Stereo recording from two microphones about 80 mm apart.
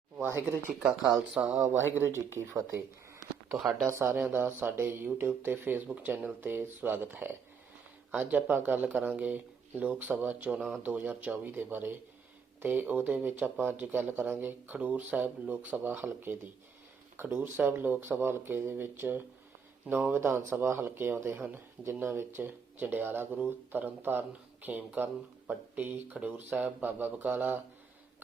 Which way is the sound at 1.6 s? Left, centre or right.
Right.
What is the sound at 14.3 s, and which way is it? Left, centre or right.
Speech, right.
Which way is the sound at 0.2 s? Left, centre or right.
Right.